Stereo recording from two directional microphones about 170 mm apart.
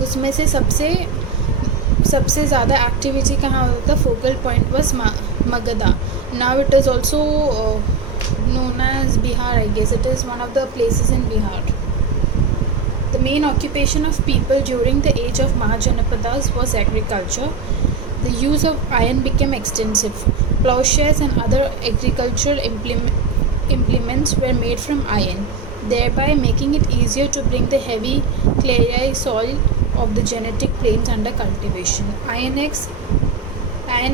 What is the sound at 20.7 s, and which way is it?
A woman's voice, 30° right (ahead or behind).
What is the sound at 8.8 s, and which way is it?
A woman's voice, 35° right (ahead or behind).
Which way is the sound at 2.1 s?
35° right (ahead or behind).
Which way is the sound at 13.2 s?
35° right (ahead or behind).